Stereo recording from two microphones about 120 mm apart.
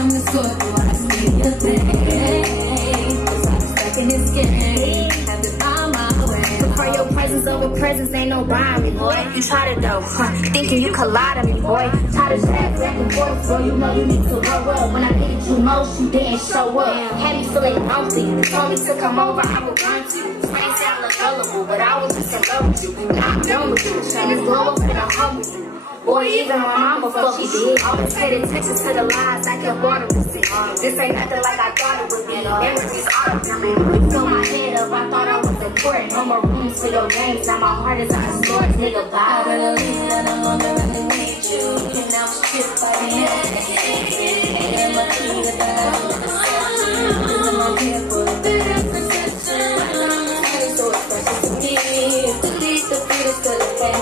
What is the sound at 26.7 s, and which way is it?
Music, 25° right (ahead or behind).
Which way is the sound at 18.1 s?
25° right (ahead or behind).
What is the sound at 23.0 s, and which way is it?
Music, 25° right (ahead or behind).